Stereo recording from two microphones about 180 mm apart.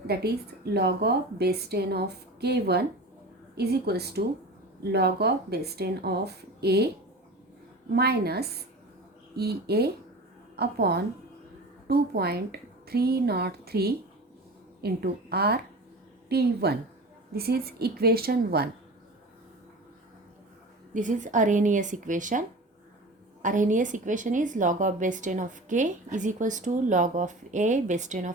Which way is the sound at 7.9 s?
60° right (ahead or behind).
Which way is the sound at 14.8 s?
60° right (ahead or behind).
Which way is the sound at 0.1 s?
60° right (ahead or behind).